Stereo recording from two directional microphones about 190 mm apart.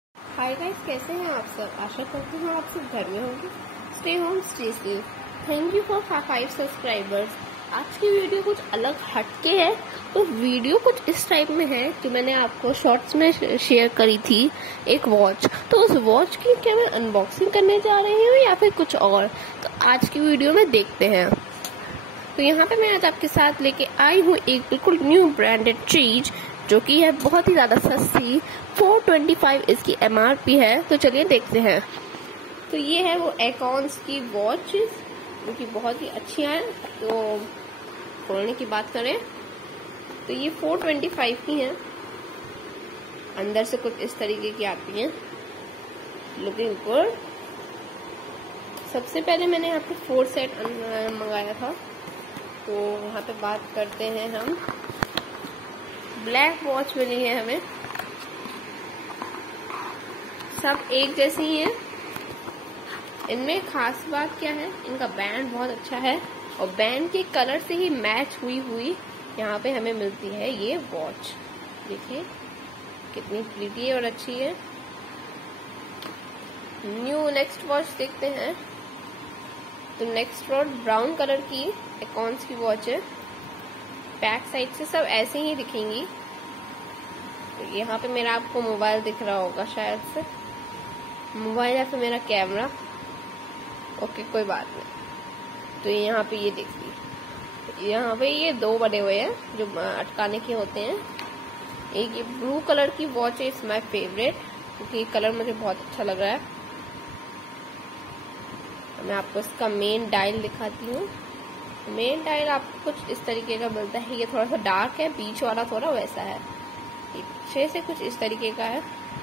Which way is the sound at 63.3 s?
Centre (ahead or behind).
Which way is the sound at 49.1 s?
Centre (ahead or behind).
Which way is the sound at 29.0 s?
60° right (ahead or behind).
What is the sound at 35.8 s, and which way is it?
A woman's voice, centre (ahead or behind).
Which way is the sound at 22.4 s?
50° right (ahead or behind).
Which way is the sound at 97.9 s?
Centre (ahead or behind).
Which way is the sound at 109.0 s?
Centre (ahead or behind).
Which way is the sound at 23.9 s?
50° right (ahead or behind).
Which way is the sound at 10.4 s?
50° right (ahead or behind).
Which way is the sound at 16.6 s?
35° right (ahead or behind).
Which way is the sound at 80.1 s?
Centre (ahead or behind).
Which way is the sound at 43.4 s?
Centre (ahead or behind).